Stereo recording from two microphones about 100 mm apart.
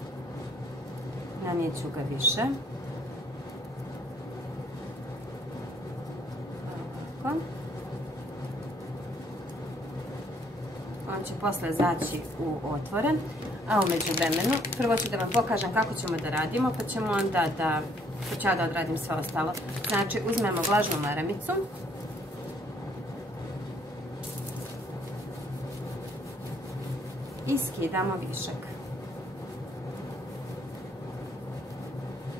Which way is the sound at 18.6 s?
15° right (ahead or behind).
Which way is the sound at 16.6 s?
10° right (ahead or behind).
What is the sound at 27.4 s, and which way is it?
Speech, 25° right (ahead or behind).